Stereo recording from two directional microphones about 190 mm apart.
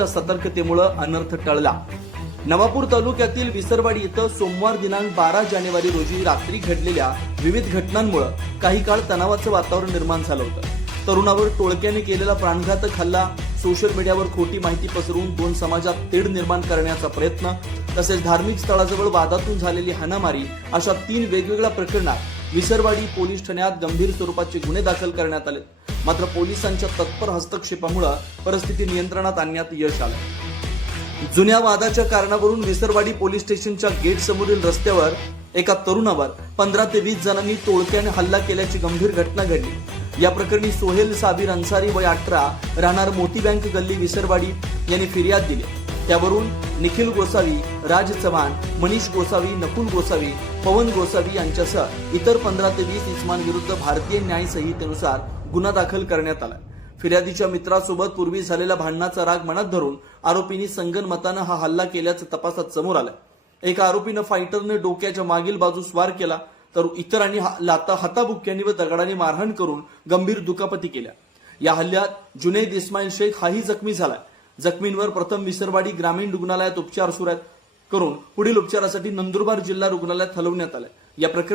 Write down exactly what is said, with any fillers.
सतर्कतेमुळे अनर्थ टळला। नवापूर तालुक्यातील विसरवाडी इथं सोमवार दिनांक बारा जानेवारी रोजी रात्री घडलेल्या विविध घटनांमुळे काही काळ तणावाचं वातावरण निर्माण झालं होतं। तरुणावर टोळक्याने केलेला प्राणघातक हल्ला, सोशल मीडियावर खोटी माहिती पसरवून दोन समाजात तेढ निर्माण करण्याचा प्रयत्न, तसेच धार्मिक स्थळाजवळ वादातून झालेली हाणामारी अशा तीन वेगवेगळ्या प्रकरणात विसरवाडी पोलीस ठाण्यात गंभीर स्वरूपाचे गुन्हे दाखल करण्यात आले। मात्र पोलिसांच्या तत्पर हस्तक्षेपामुळे परिस्थिती नियंत्रणात आणण्यात यश आलं। जुन्या वादाच्या कारणावरून विसरवाडी पोलीस स्टेशनच्या गेट समोरील रस्त्यावर एका तरुणावर पंधरा ते वीस जणांनी टोळक्याने हल्ला केल्याची गंभीर घटना घडली। या प्रकरणी सोहेल साबीर अन्सारी वय अठरा राहणार मोती बँक गल्ली विसरवाडी यांनी फिर्याद दिली। त्यावरून निखिल गोसावी, राज चव्हाण, मनीष गोसावी, नकुल गोसावी, पवन गोसावी यांच्यासह इतर पंधरा ते वीस इसमांविरुद्ध भारतीय न्याय संहितेनुसार गुन्हा दाखल करण्यात आला। फिर्यादीच्या मित्रासोबत पूर्वी झालेल्या भांडणाचा राग मनात धरून आरोपींनी संगनमतानं हा हल्ला केल्याचं तपासात समोर आलं। एका आरोपीनं फायटरने डोक्याच्या मागील बाजूस वार केला, तर इतरांनी लाता हाताबुक्क्यांनी व दगडांनी मारहाण करून गंभीर दुखापती केल्या। या हल्ल्यात जुनैद इस्माईल शेख हाही जखमी झाला। जखमींवर प्रथम विसरवाडी ग्रामीण रुग्णालयात उपचार सुरू करून पुढील उपचारासाठी नंदुरबार जिल्हा रुग्णालयात हलवण्यात आले। या प्रकरणी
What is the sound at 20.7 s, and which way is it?
Speech, 20° right (ahead or behind).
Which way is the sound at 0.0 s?
20° right (ahead or behind).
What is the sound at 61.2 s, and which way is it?
A man's voice, 20° right (ahead or behind).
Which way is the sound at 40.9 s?
20° right (ahead or behind).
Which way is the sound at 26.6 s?
20° right (ahead or behind).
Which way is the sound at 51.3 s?
20° right (ahead or behind).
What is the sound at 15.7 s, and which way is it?
A man's voice, 20° right (ahead or behind).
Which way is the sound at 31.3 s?
20° right (ahead or behind).